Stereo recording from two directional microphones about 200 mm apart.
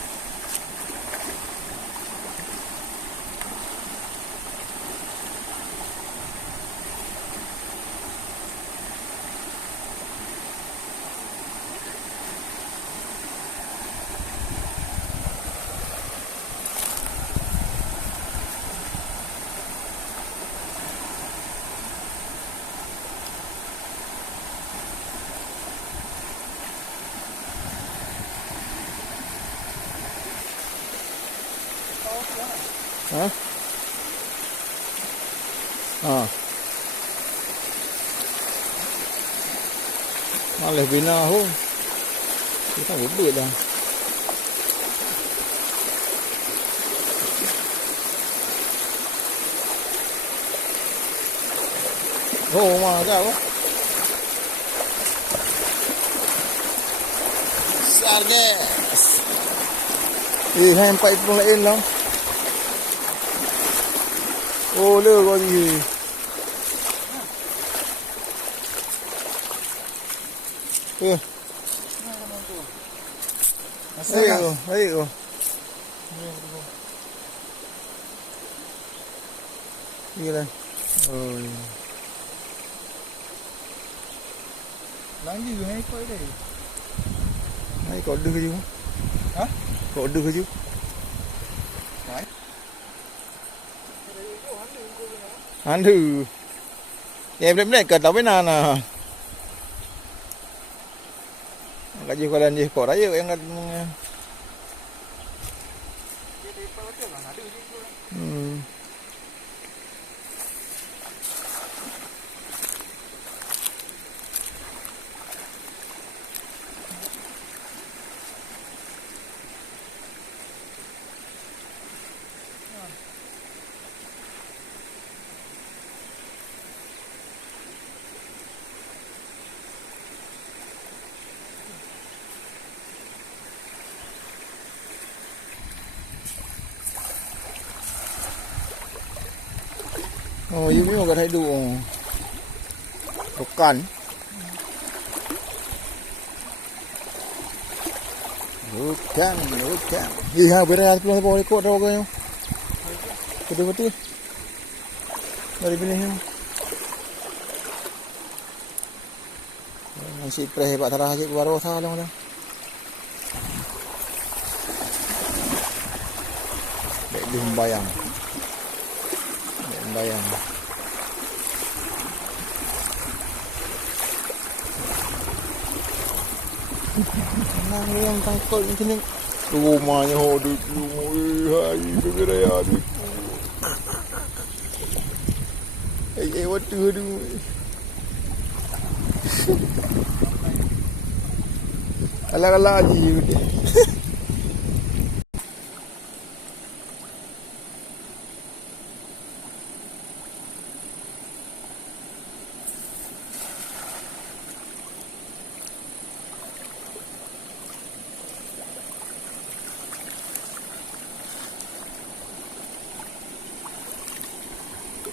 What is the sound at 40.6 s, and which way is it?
Speech, 30° left (ahead or behind).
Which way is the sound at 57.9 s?
25° left (ahead or behind).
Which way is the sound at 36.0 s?
20° left (ahead or behind).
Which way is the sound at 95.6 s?
5° left (ahead or behind).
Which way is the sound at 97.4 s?
Centre (ahead or behind).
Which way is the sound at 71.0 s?
35° left (ahead or behind).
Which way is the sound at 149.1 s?
20° left (ahead or behind).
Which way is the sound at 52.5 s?
20° left (ahead or behind).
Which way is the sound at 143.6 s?
15° left (ahead or behind).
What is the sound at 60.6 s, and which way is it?
Speech, 20° left (ahead or behind).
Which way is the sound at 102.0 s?
5° left (ahead or behind).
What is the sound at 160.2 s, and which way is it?
Speech, 20° left (ahead or behind).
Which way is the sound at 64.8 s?
10° left (ahead or behind).